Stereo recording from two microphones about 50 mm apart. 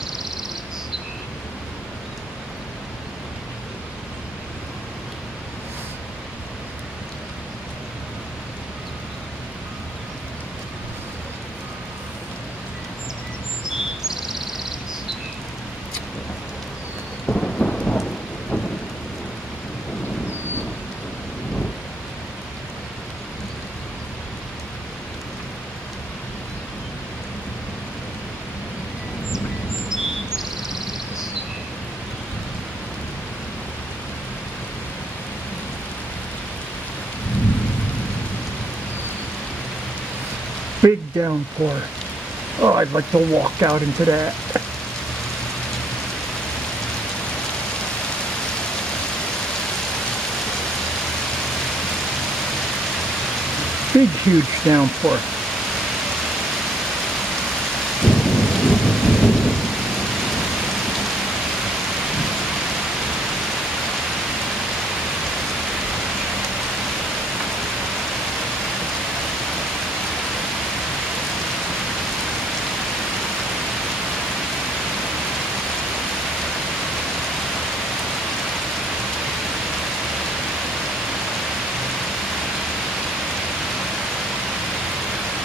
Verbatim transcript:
Big downpour. Oh, I'd like to walk out into that. Big, huge downpour.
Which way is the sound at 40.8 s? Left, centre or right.
Right.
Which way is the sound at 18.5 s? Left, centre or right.
Left.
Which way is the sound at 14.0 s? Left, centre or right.
Centre.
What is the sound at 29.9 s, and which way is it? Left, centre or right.
Bird, centre.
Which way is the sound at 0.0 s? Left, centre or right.
Centre.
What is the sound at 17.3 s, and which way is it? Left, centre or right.
Thunder, centre.